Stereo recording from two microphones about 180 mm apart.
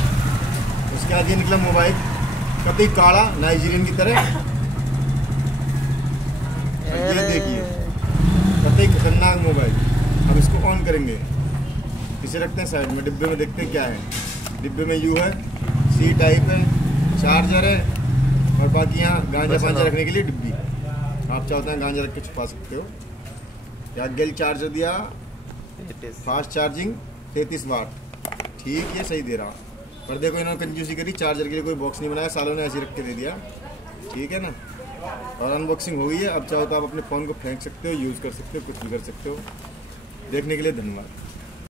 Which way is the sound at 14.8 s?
50° left (ahead or behind).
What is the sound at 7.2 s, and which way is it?
A man's voice, 55° left (ahead or behind).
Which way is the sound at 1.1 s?
50° left (ahead or behind).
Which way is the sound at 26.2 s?
45° left (ahead or behind).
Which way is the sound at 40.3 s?
55° left (ahead or behind).